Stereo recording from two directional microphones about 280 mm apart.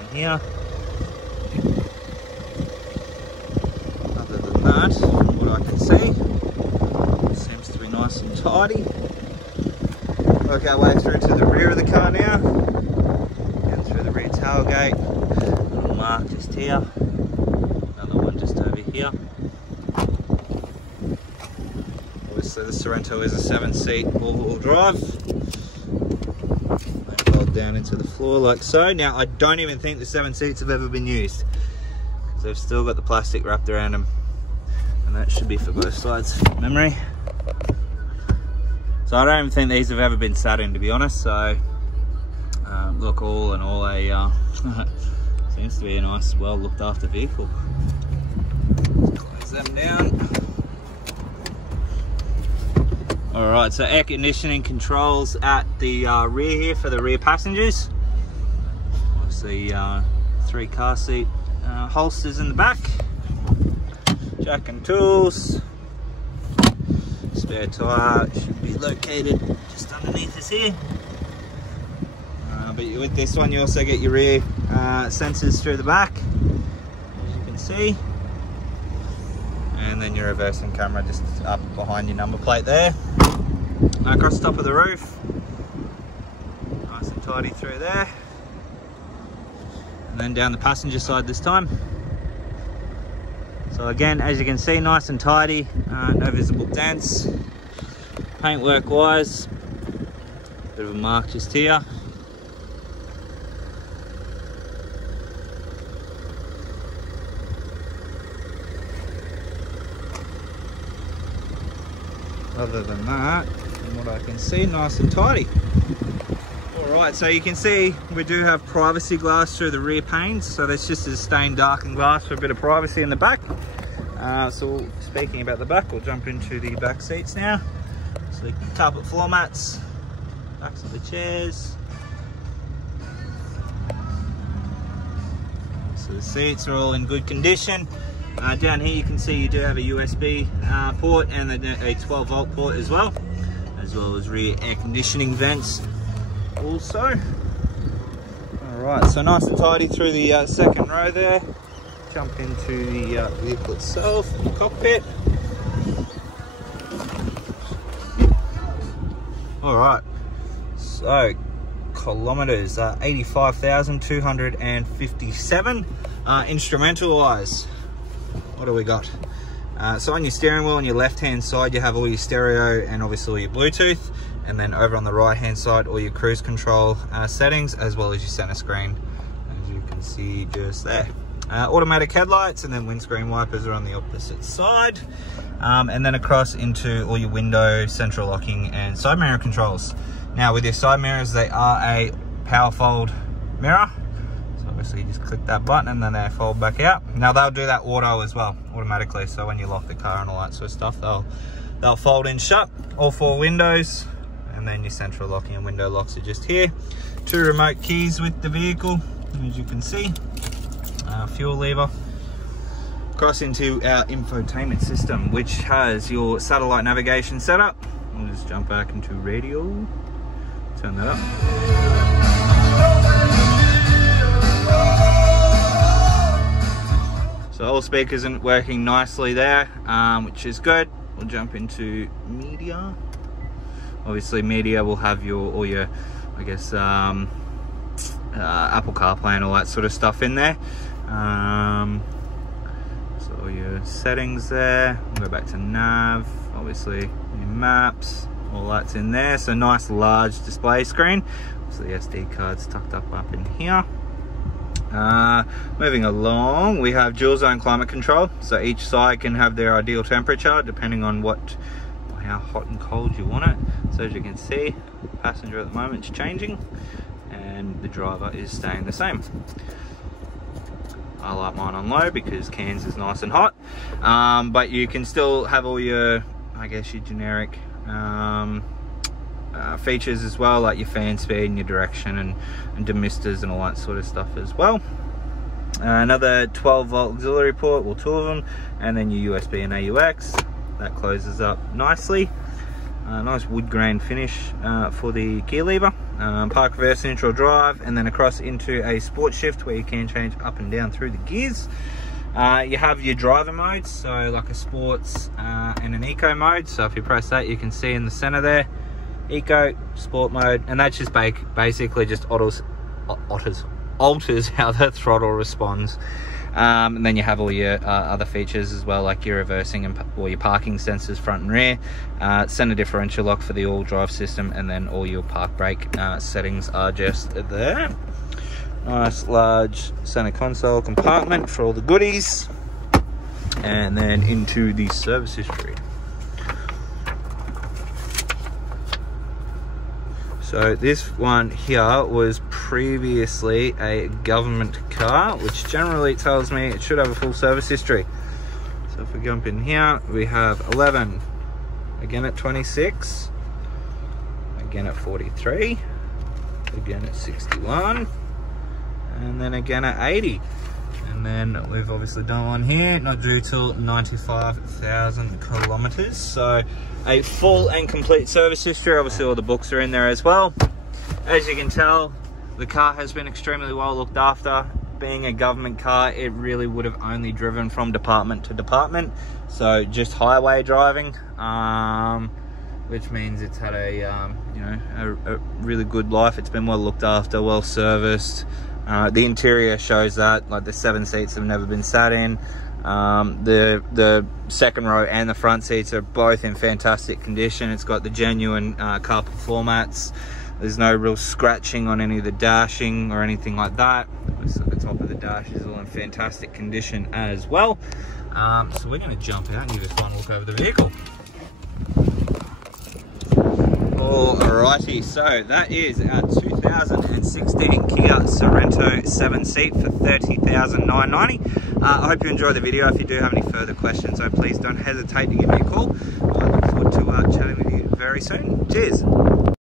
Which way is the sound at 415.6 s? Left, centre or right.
Centre.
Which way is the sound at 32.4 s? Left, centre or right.
Centre.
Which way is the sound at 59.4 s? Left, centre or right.
Centre.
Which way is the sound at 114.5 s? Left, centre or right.
Centre.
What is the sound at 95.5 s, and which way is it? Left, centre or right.
Speech, centre.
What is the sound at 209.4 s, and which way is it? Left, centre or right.
Speech, centre.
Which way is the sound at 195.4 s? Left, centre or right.
Centre.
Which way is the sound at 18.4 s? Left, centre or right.
Centre.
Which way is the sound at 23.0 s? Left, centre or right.
Centre.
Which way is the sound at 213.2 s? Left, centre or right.
Centre.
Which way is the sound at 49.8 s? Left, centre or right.
Left.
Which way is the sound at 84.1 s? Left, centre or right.
Centre.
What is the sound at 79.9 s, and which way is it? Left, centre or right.
Speech, centre.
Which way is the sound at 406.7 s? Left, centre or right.
Centre.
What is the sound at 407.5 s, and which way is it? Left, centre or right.
Speech, left.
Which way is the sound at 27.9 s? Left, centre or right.
Centre.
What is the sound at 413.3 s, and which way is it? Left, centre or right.
Wind, centre.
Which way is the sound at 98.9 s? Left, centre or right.
Centre.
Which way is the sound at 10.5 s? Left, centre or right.
Centre.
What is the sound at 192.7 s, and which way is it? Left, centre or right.
Speech, centre.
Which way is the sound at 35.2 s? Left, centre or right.
Centre.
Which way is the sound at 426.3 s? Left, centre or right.
Centre.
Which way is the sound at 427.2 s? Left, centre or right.
Centre.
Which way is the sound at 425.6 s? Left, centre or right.
Centre.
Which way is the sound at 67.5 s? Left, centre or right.
Centre.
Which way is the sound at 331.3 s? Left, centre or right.
Centre.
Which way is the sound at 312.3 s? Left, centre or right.
Centre.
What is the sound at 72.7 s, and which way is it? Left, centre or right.
Speech, centre.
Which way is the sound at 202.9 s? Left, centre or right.
Centre.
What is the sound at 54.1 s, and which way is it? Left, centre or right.
Speech, centre.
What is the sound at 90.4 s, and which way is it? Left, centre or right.
Speech, centre.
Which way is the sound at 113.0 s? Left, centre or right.
Centre.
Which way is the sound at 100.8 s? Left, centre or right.
Centre.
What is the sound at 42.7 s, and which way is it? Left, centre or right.
Speech, centre.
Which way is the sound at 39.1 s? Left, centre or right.
Centre.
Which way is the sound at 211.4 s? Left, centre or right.
Centre.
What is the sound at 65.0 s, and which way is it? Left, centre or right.
Speech, centre.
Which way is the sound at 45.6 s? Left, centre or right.
Left.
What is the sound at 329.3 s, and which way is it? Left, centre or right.
Speech, centre.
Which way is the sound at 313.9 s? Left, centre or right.
Centre.